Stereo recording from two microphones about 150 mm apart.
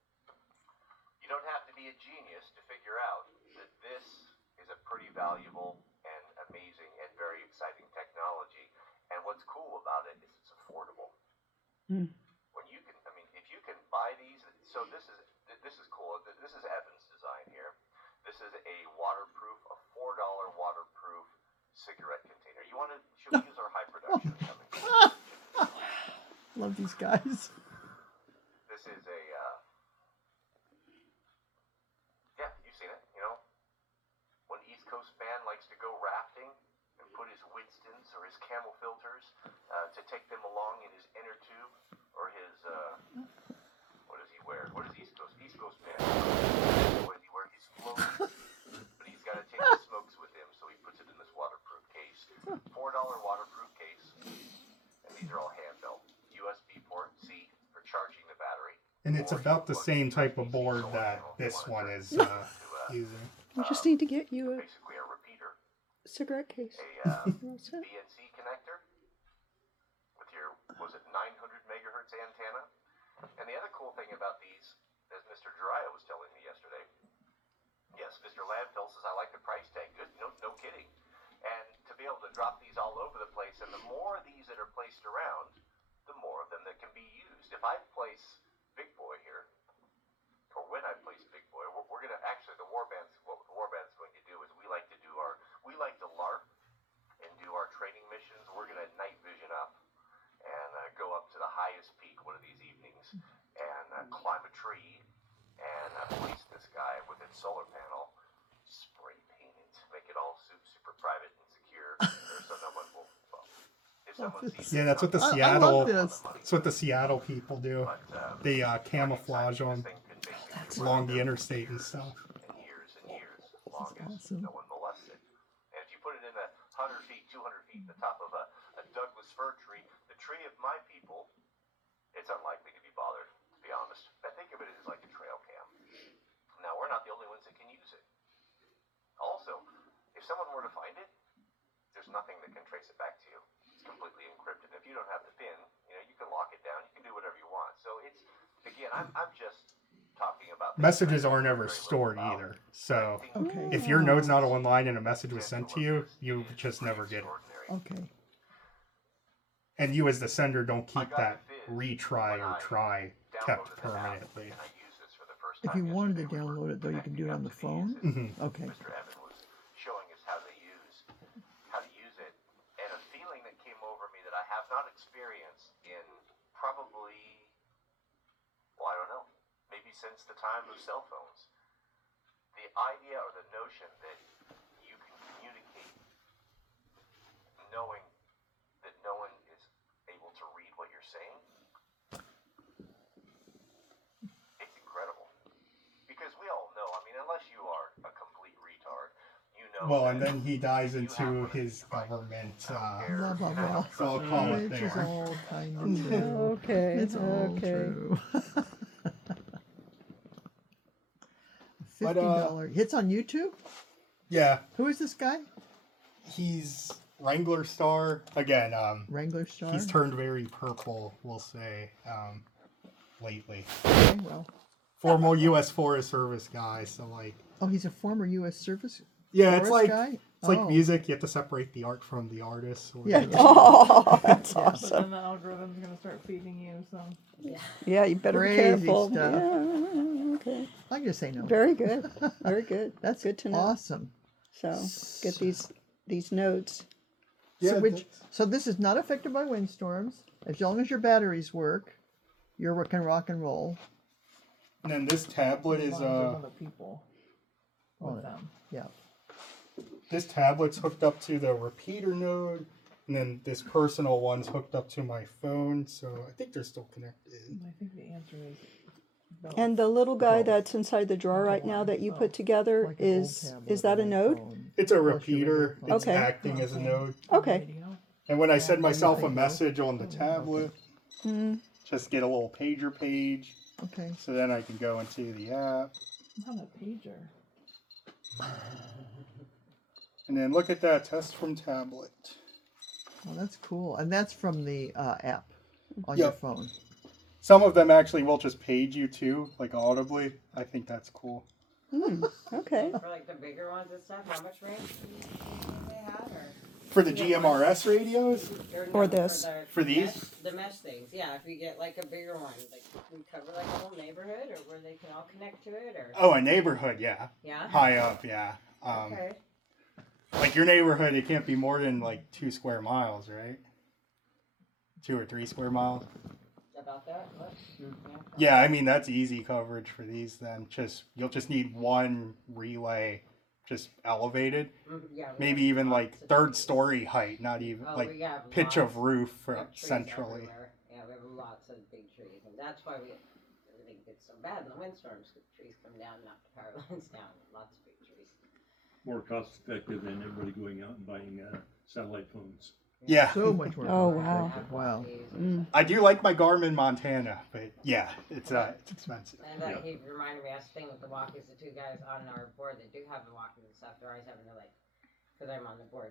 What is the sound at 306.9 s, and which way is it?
Speech, 25° left (ahead or behind).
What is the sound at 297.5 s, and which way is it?
Speech, 45° left (ahead or behind).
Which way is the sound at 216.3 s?
25° left (ahead or behind).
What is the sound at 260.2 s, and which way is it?
Speech, 20° left (ahead or behind).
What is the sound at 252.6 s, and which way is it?
Speech, 80° left.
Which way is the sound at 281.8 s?
40° left (ahead or behind).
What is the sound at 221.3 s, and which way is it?
Speech, 45° left (ahead or behind).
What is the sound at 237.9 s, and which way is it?
Speech, 70° left (ahead or behind).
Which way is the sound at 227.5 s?
85° left.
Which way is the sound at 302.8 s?
50° left (ahead or behind).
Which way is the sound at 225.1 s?
35° left (ahead or behind).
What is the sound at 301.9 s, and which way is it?
Speech, 70° left (ahead or behind).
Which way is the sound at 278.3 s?
20° left (ahead or behind).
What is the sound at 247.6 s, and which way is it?
Speech, 70° left (ahead or behind).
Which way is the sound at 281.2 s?
65° left (ahead or behind).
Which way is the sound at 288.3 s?
65° left (ahead or behind).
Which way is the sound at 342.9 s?
35° left (ahead or behind).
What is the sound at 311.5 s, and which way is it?
Speech, 35° left (ahead or behind).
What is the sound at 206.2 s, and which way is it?
Speech, 80° left.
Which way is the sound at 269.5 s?
50° left (ahead or behind).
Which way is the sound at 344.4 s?
30° left (ahead or behind).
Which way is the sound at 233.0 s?
65° left (ahead or behind).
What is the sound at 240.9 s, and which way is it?
Speech, 80° left.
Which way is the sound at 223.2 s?
40° left (ahead or behind).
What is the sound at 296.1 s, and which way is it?
Speech, 35° left (ahead or behind).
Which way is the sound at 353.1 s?
45° left (ahead or behind).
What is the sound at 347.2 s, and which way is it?
Speech, 30° left (ahead or behind).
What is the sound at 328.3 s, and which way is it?
Speech, 35° left (ahead or behind).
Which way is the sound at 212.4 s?
70° left (ahead or behind).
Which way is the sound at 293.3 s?
55° left (ahead or behind).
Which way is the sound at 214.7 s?
70° left (ahead or behind).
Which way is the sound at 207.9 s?
65° left (ahead or behind).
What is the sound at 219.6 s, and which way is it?
Speech, 45° left (ahead or behind).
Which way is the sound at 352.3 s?
15° left (ahead or behind).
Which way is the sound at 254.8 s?
30° left (ahead or behind).